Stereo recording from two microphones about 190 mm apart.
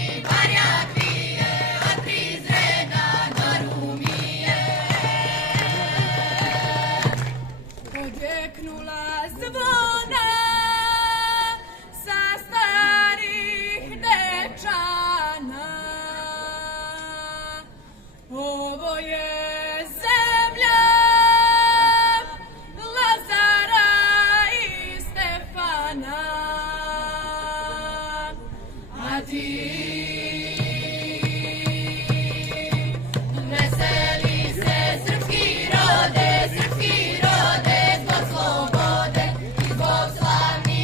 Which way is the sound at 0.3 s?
55° left (ahead or behind).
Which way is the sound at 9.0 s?
10° left (ahead or behind).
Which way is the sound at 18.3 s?
15° left (ahead or behind).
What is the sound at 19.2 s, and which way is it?
Music, 15° left (ahead or behind).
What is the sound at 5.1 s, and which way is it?
Music, 45° left (ahead or behind).